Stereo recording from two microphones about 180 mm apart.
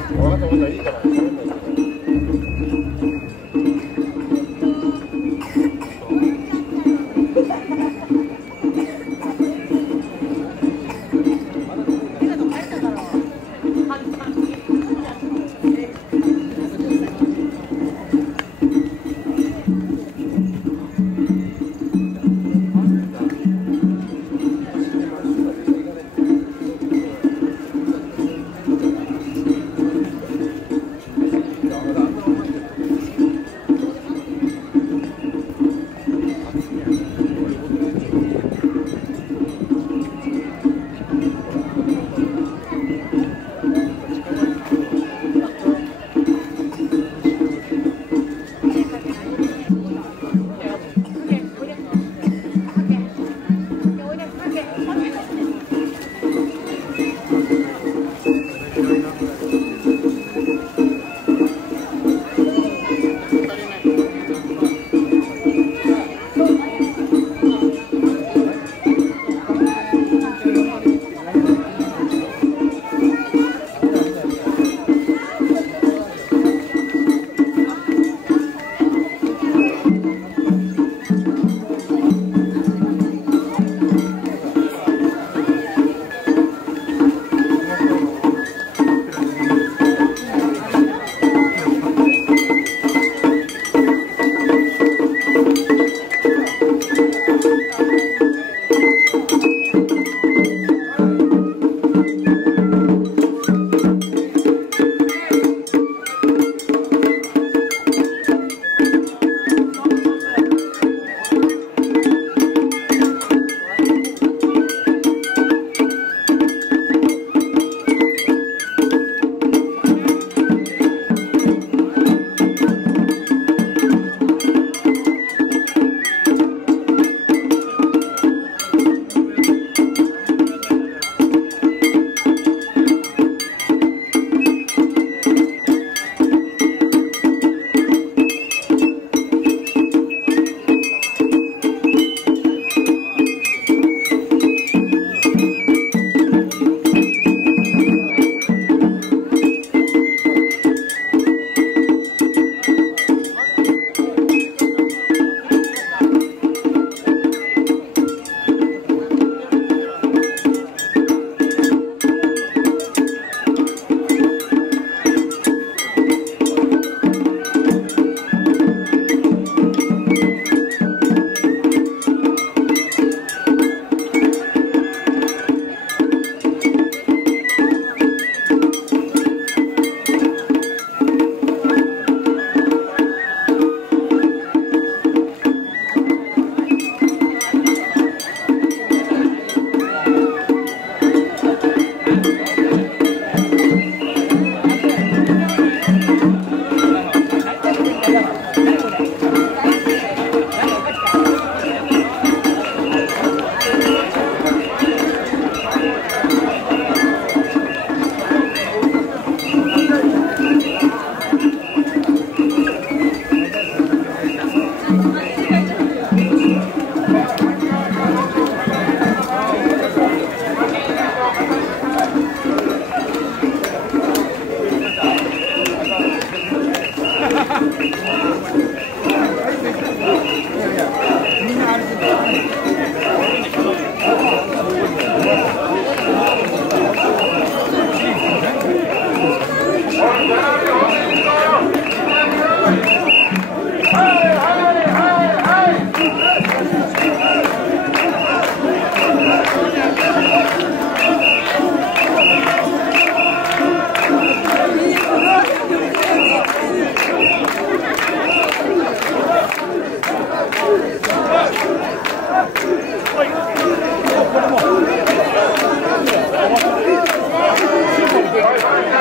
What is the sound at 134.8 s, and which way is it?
Music, 45° right (ahead or behind).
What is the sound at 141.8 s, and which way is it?
Music, 45° right (ahead or behind).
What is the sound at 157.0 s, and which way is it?
Music, 40° right (ahead or behind).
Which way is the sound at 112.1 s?
45° right (ahead or behind).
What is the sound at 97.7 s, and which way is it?
Music, 5° right (ahead or behind).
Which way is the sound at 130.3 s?
40° right (ahead or behind).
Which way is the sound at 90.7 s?
Centre (ahead or behind).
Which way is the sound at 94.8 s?
5° right (ahead or behind).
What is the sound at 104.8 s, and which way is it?
Music, 65° right (ahead or behind).